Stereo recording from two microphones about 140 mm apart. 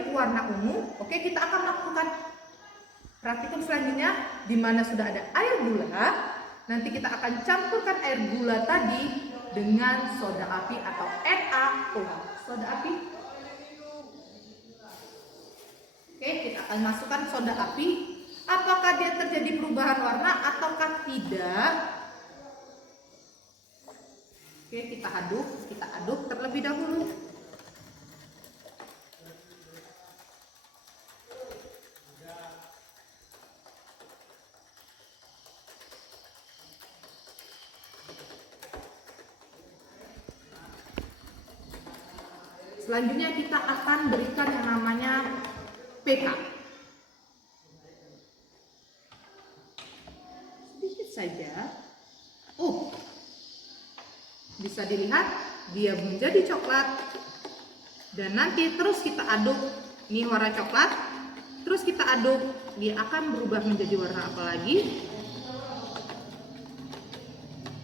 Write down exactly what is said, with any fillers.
warna ungu. Oke, kita akan lakukan. Perhatikan selanjutnya, di mana sudah ada air gula, nanti kita akan campurkan air gula tadi dengan soda api atau N A O. Soda api. Oke, kita akan masukkan soda api. Apakah dia terjadi perubahan warna ataukah tidak? Oke, kita aduk, kita aduk terlebih dahulu. Selanjutnya kita akan berikan yang namanya P K. Sedikit saja. Oh, bisa dilihat dia menjadi coklat. Dan nanti terus kita aduk. Ini warna coklat. Terus kita aduk. Dia akan berubah menjadi warna apa lagi?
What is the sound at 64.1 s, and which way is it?
A woman's voice, 25° left (ahead or behind).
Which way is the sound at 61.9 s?
25° left (ahead or behind).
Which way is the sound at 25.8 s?
25° left (ahead or behind).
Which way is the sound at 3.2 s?
20° left (ahead or behind).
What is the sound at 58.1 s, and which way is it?
A woman's voice, 25° left (ahead or behind).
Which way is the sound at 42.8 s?
25° left (ahead or behind).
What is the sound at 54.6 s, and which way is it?
A woman's voice, 25° left (ahead or behind).